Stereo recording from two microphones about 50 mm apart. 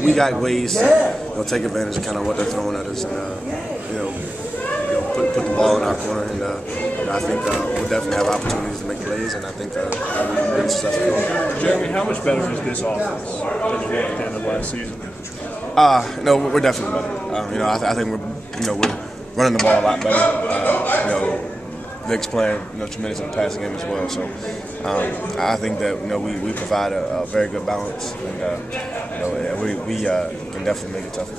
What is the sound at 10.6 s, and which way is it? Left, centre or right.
A man's voice, centre.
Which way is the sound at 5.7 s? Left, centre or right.
Centre.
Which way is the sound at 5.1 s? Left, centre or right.
Centre.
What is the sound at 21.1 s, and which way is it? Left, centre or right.
A man's voice, left.